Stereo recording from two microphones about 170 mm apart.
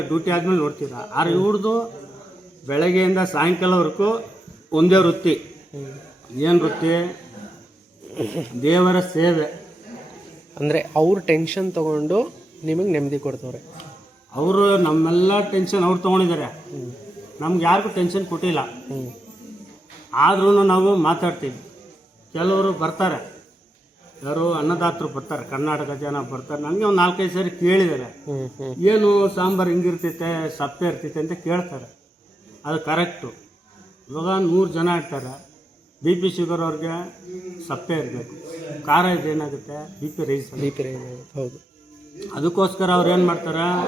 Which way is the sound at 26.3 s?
5° left (ahead or behind).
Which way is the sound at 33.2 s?
10° left (ahead or behind).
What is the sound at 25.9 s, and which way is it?
A man's voice, 20° left (ahead or behind).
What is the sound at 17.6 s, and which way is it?
Speech, centre (ahead or behind).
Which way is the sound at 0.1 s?
15° left (ahead or behind).